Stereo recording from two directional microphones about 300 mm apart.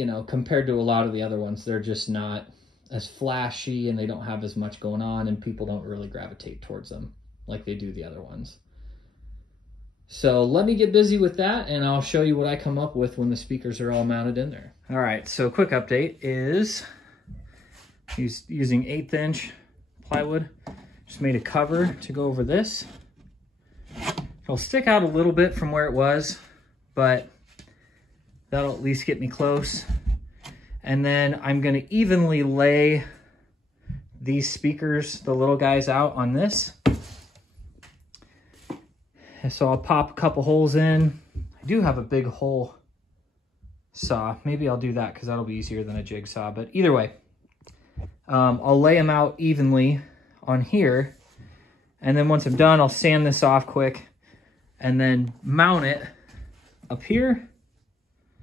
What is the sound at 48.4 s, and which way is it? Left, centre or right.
Speech, centre.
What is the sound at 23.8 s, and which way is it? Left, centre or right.
Filing, centre.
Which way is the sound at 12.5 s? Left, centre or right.
Centre.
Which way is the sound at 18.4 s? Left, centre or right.
Centre.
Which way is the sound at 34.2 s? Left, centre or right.
Centre.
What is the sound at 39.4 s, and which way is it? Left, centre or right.
Speech, centre.